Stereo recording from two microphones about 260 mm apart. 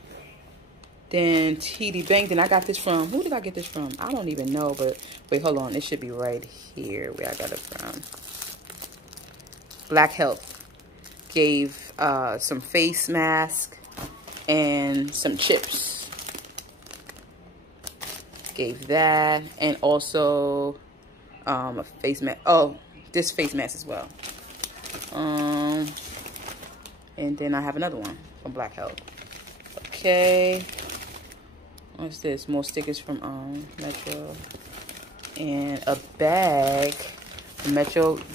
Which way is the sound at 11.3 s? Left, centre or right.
Centre.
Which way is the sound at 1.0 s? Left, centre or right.
Right.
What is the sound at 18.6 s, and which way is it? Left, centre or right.
Speech, centre.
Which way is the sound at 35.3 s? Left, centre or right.
Centre.